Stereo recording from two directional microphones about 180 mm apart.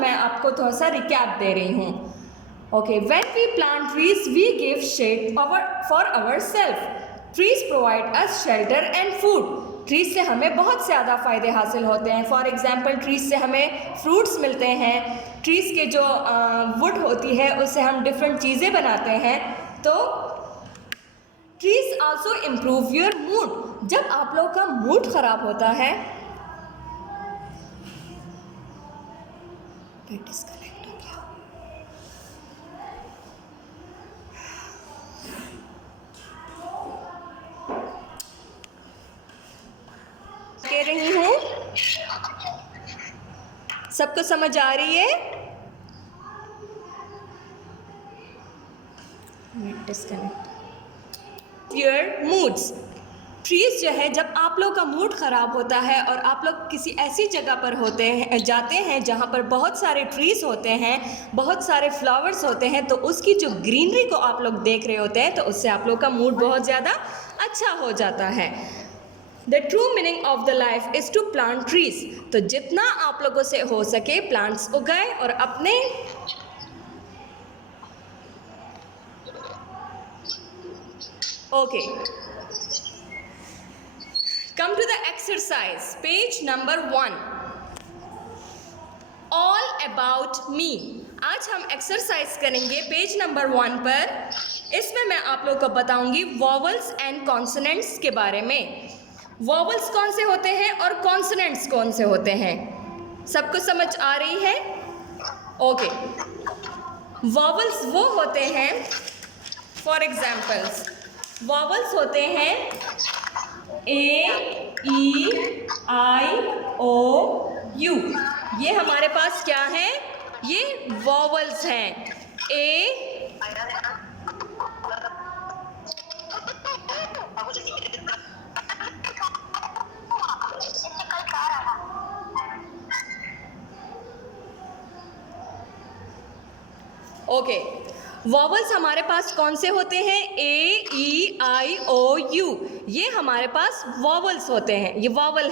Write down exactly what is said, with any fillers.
मैं आपको थोड़ा सा रिकैप दे रही हूँ. Okay, when we plant trees, we give shade our, for ourselves. Trees provide us shelter and food. Trees से हमें बहुत ज़्यादा फ़ायदे हासिल होते हैं. फॉर एग्ज़ाम्पल ट्रीज से हमें फ्रूट्स मिलते हैं. ट्रीज के जो वुड होती है उससे हम डिफरेंट चीज़ें बनाते हैं. तो trees also improve your mood. जब आप लोग का मूड ख़राब होता है, डिस्कनेक्ट हो गया. कह रही हूँ, सबको समझ आ रही है? डिस्कनेक्ट. Your moods. ट्रीज जो है, जब आप लोग का मूड ख़राब होता है और आप लोग किसी ऐसी जगह पर होते हैं जाते हैं जहाँ पर बहुत सारे ट्रीज़ होते हैं, बहुत सारे फ्लावर्स होते हैं, तो उसकी जो ग्रीनरी को आप लोग देख रहे होते हैं, तो उससे आप लोग का मूड बहुत ज़्यादा अच्छा हो जाता है. The true meaning of the life is to plant trees. तो जितना आप लोगों से हो सके प्लांट्स उगाएं और अपने okay Come to the exercise, page number one. All about me. आज हम एक्सरसाइज करेंगे पेज नंबर वन पर. इसमें मैं आप लोग को बताऊंगी वॉवल्स एंड कॉन्सोनेंट्स के बारे में. वॉवल्स कौन से होते हैं और कॉन्सोनेंट्स कौन से होते हैं, सबको समझ आ रही है? ओके. वॉवल्स वो होते हैं, फॉर एग्जाम्पल्स वॉवल्स होते हैं ए, ई, आई, ओ, यू. ये हमारे पास क्या है? ये वॉवल्स हैं. ए, ओके. वॉवल्स हमारे पास कौन से होते हैं? ए, ई, आई, ओ, यू. ये हमारे पास वॉवल्स होते हैं. ये वॉवल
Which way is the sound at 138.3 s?
50° right (ahead or behind).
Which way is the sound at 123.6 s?
25° left (ahead or behind).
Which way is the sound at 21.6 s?
55° right (ahead or behind).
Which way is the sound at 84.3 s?
55° right (ahead or behind).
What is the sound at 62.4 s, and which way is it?
A woman's voice, 55° right (ahead or behind).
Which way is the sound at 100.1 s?
55° right (ahead or behind).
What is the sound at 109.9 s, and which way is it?
A woman's voice, 75° right (ahead or behind).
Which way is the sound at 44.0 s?
50° right (ahead or behind).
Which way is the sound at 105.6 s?
50° right (ahead or behind).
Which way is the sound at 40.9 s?
40° right (ahead or behind).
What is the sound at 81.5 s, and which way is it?
Speech, 45° right (ahead or behind).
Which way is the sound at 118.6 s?
50° right (ahead or behind).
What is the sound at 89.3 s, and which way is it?
A woman's voice, 60° right (ahead or behind).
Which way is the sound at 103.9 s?
55° right (ahead or behind).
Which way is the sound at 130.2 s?
55° left (ahead or behind).